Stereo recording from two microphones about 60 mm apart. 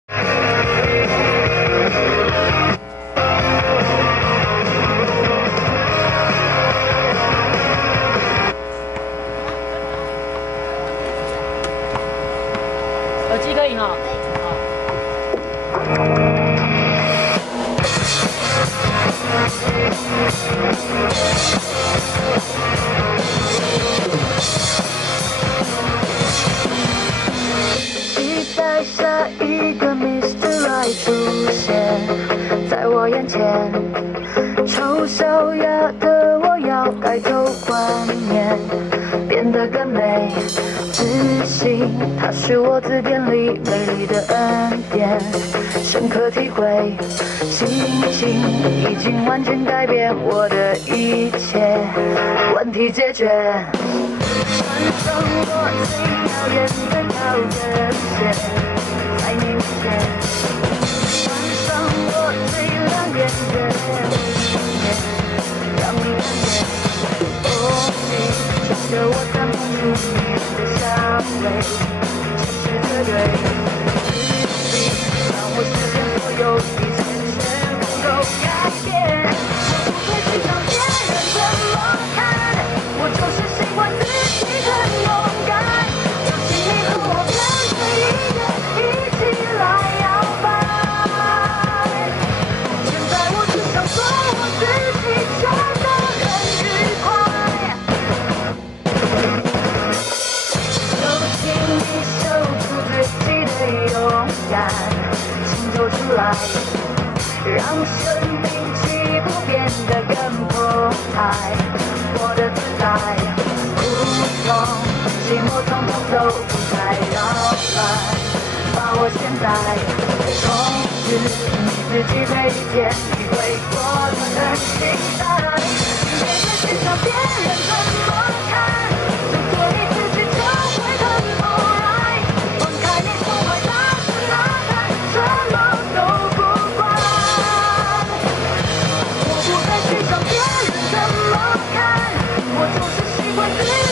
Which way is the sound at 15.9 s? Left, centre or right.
Left.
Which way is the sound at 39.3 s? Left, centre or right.
Left.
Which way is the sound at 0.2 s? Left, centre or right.
Left.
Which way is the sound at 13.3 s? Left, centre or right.
Left.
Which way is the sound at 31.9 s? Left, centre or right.
Left.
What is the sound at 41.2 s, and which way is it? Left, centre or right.
Music, left.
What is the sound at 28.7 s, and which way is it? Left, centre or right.
Music, left.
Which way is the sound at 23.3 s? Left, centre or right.
Centre.